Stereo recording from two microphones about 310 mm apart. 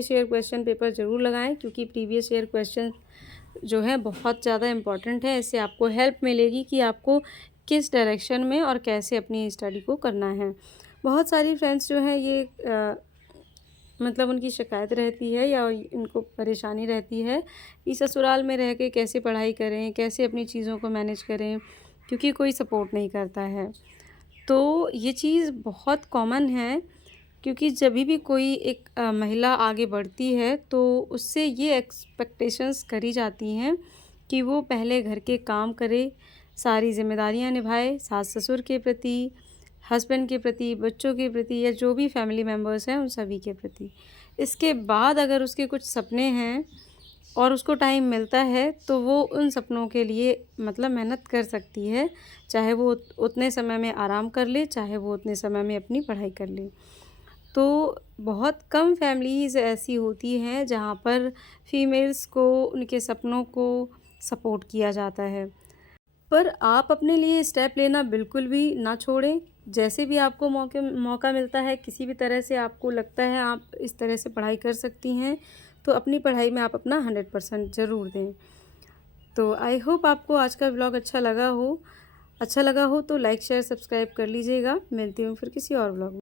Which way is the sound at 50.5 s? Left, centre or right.
Centre.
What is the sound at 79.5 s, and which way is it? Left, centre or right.
A woman's voice, centre.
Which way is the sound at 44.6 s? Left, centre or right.
Centre.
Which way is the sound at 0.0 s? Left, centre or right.
Centre.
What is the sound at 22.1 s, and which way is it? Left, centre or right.
A woman's voice, centre.